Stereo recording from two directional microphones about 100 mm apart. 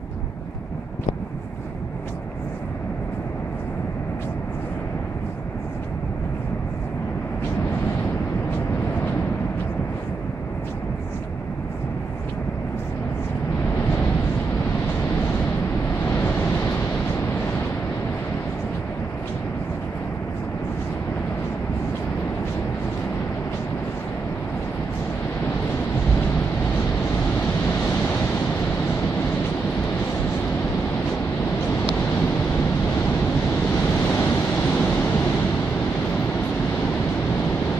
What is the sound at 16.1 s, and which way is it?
Vehicle, 20° left (ahead or behind).